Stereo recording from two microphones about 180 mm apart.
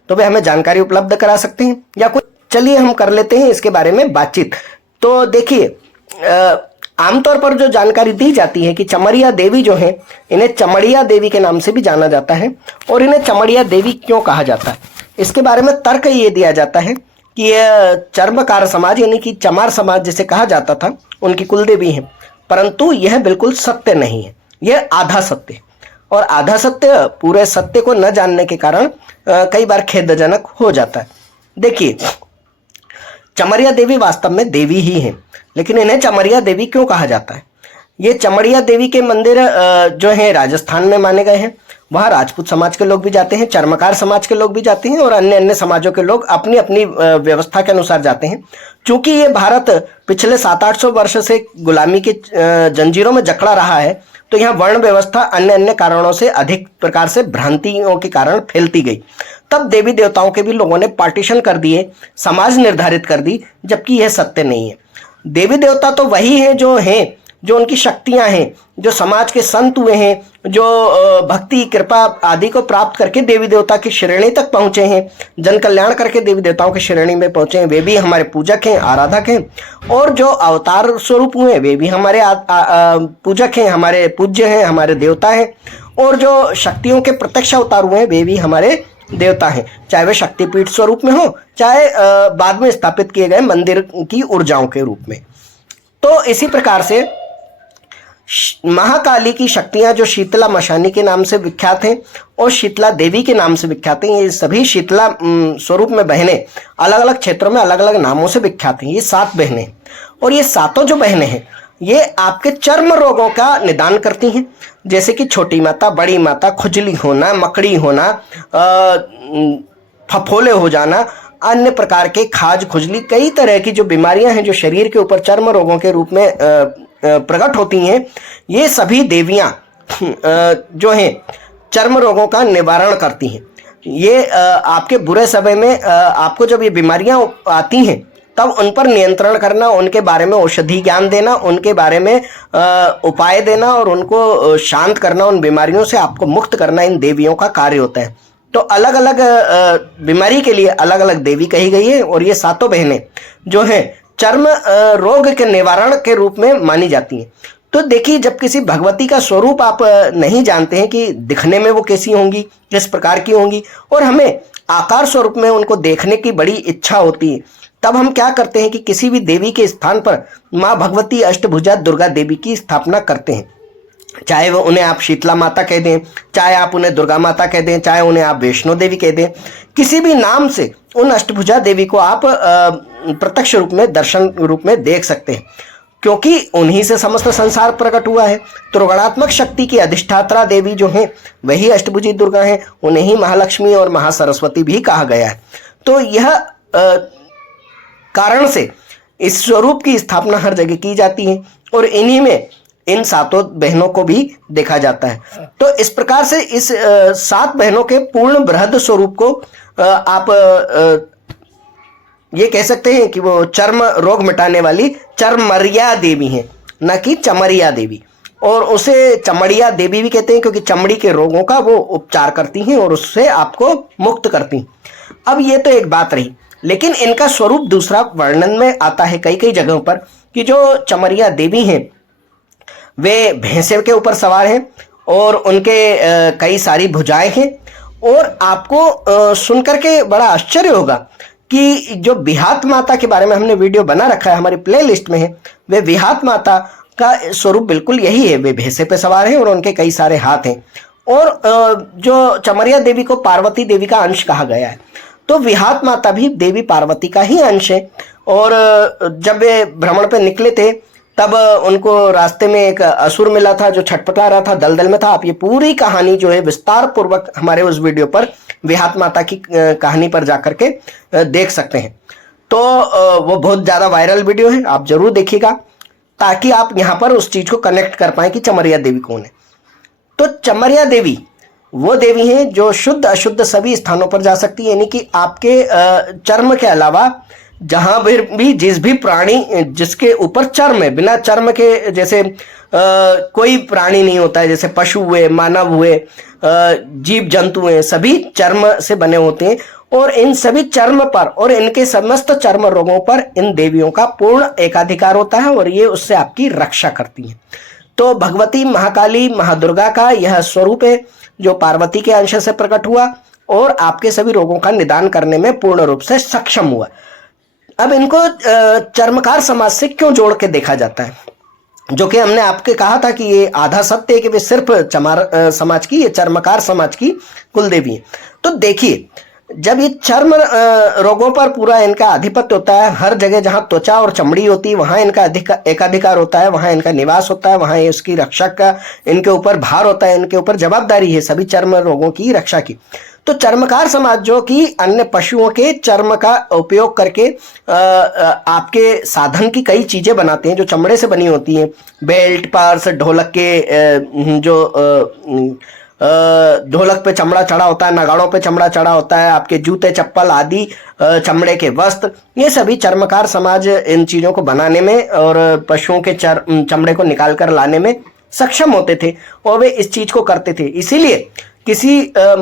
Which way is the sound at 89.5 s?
10° left (ahead or behind).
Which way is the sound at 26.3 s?
15° left (ahead or behind).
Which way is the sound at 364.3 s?
35° left (ahead or behind).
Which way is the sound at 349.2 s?
15° left (ahead or behind).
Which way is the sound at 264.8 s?
15° left (ahead or behind).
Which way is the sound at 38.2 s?
10° left (ahead or behind).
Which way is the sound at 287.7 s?
15° left (ahead or behind).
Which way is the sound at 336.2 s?
40° left (ahead or behind).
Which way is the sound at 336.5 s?
15° left (ahead or behind).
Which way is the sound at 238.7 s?
35° left (ahead or behind).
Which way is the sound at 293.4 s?
15° left (ahead or behind).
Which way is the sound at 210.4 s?
15° left (ahead or behind).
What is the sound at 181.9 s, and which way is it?
Speech, 30° left (ahead or behind).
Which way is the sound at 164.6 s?
15° left (ahead or behind).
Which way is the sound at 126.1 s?
15° left (ahead or behind).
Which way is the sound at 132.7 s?
15° left (ahead or behind).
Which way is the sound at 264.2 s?
40° left (ahead or behind).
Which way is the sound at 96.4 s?
10° left (ahead or behind).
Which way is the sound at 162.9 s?
15° left (ahead or behind).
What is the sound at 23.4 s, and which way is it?
Speech, 10° left (ahead or behind).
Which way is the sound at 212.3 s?
15° left (ahead or behind).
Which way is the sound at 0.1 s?
15° left (ahead or behind).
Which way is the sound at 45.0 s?
35° left (ahead or behind).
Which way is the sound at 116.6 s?
15° left (ahead or behind).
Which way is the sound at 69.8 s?
10° left (ahead or behind).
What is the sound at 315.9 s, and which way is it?
Speech, 15° left (ahead or behind).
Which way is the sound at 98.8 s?
15° left (ahead or behind).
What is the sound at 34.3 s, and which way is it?
Speech, 10° left (ahead or behind).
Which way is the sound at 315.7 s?
35° left (ahead or behind).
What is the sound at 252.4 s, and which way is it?
Speech, 15° left (ahead or behind).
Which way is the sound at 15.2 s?
10° left (ahead or behind).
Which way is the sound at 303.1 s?
15° left (ahead or behind).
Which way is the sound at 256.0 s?
15° left (ahead or behind).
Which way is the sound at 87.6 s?
35° left (ahead or behind).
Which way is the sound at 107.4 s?
35° left (ahead or behind).